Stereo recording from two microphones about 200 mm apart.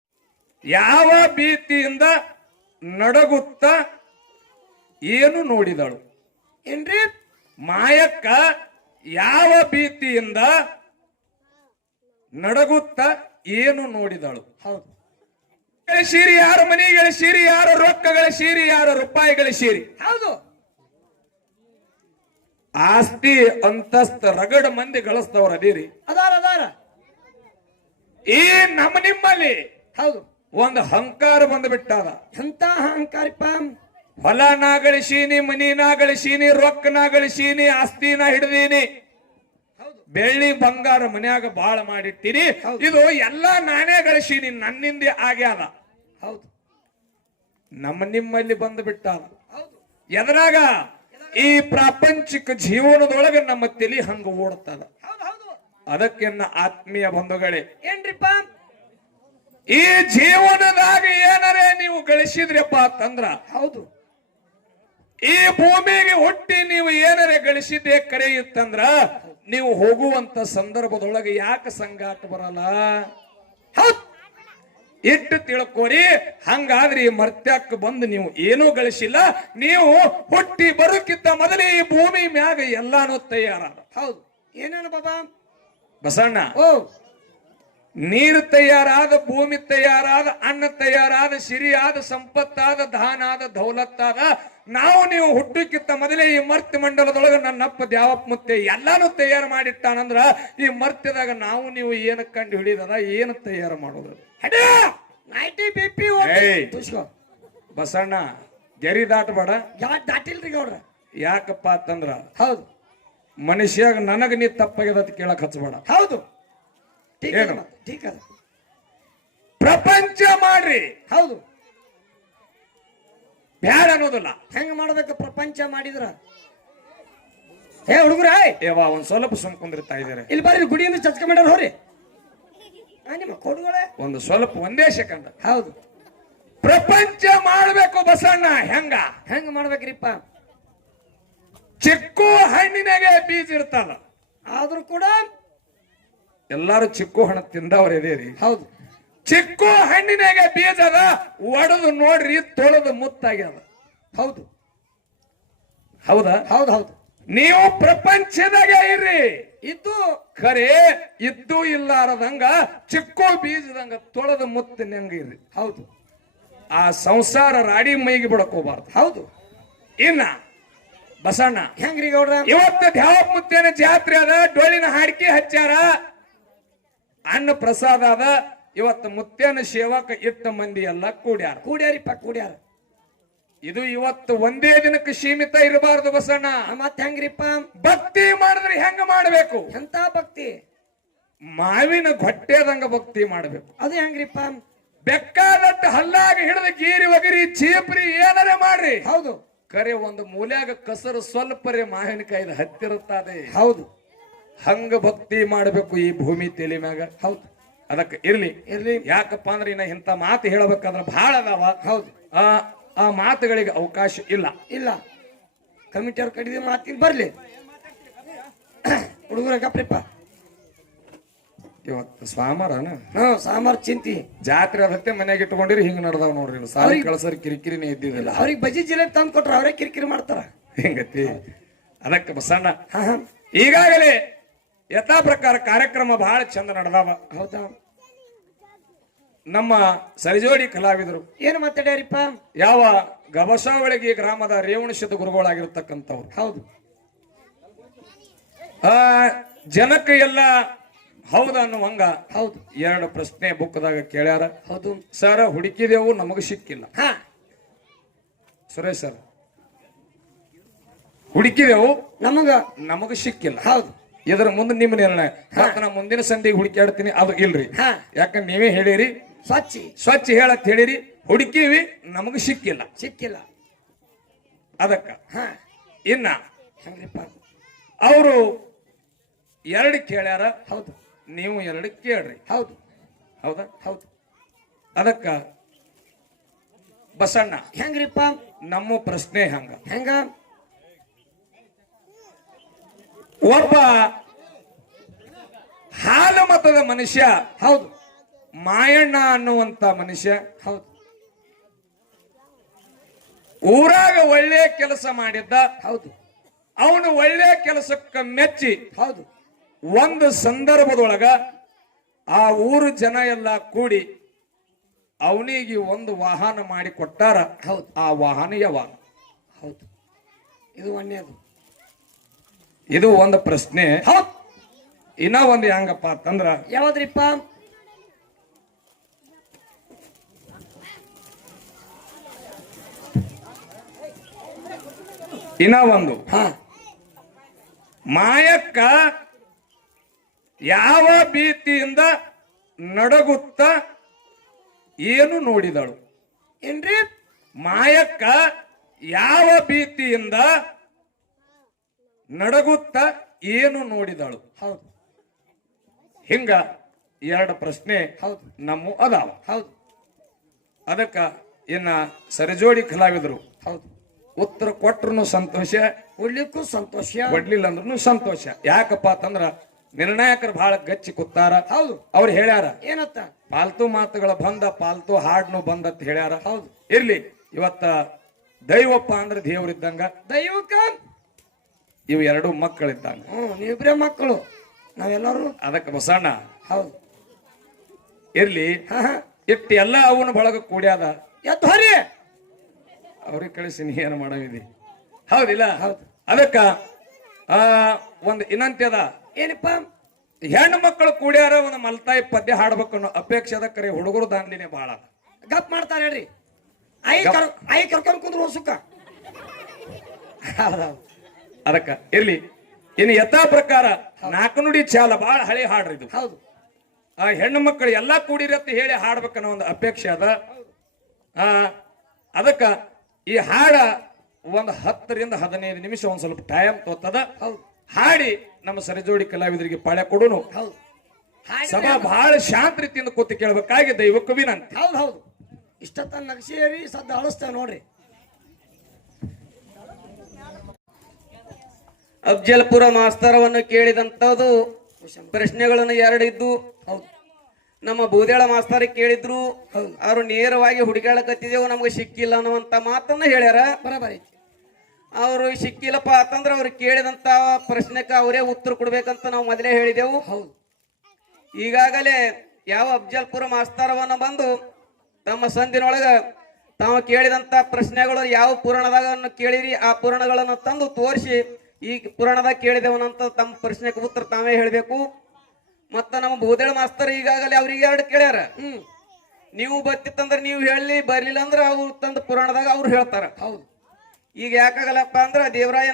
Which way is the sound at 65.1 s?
55° left (ahead or behind).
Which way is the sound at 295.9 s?
50° left (ahead or behind).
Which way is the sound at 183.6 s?
55° left (ahead or behind).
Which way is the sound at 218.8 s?
50° left (ahead or behind).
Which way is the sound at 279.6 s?
50° left (ahead or behind).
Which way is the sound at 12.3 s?
55° left (ahead or behind).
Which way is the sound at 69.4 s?
55° left (ahead or behind).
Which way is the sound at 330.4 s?
40° left (ahead or behind).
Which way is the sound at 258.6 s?
50° left (ahead or behind).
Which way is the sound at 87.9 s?
55° left (ahead or behind).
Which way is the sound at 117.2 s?
55° left (ahead or behind).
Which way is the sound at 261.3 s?
50° left (ahead or behind).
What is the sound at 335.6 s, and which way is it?
A man's voice, 55° left (ahead or behind).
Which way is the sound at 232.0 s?
50° left (ahead or behind).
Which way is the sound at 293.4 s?
55° left (ahead or behind).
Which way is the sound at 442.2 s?
55° left (ahead or behind).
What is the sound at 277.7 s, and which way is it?
Babbling, 45° left (ahead or behind).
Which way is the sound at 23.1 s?
55° left (ahead or behind).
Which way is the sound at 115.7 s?
50° left (ahead or behind).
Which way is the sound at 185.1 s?
50° left (ahead or behind).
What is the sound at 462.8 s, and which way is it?
A man's voice, 50° left (ahead or behind).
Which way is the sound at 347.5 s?
55° left (ahead or behind).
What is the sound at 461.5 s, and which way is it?
A man's voice, 55° left (ahead or behind).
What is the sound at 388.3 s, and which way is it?
A man's voice, 55° left (ahead or behind).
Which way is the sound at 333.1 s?
50° left (ahead or behind).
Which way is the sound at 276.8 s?
50° left (ahead or behind).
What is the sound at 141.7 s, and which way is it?
A man's voice, 50° left (ahead or behind).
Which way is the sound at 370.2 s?
55° left (ahead or behind).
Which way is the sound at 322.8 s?
55° left (ahead or behind).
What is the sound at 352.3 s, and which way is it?
A man's voice, 55° left (ahead or behind).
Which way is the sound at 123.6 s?
55° left (ahead or behind).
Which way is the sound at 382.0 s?
55° left (ahead or behind).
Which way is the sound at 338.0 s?
55° left (ahead or behind).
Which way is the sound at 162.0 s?
55° left (ahead or behind).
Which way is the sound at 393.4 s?
55° left (ahead or behind).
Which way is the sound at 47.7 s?
55° left (ahead or behind).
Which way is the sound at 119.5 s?
50° left (ahead or behind).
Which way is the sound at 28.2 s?
50° left (ahead or behind).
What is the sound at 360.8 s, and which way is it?
A man's voice, 55° left (ahead or behind).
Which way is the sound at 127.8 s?
50° left (ahead or behind).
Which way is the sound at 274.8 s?
55° left (ahead or behind).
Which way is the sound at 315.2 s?
50° left (ahead or behind).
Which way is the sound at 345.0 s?
55° left (ahead or behind).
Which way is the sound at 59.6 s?
50° left (ahead or behind).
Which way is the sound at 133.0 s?
55° left (ahead or behind).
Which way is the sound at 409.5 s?
35° left (ahead or behind).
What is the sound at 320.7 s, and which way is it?
A man's voice, 50° left (ahead or behind).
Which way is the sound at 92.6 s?
55° left (ahead or behind).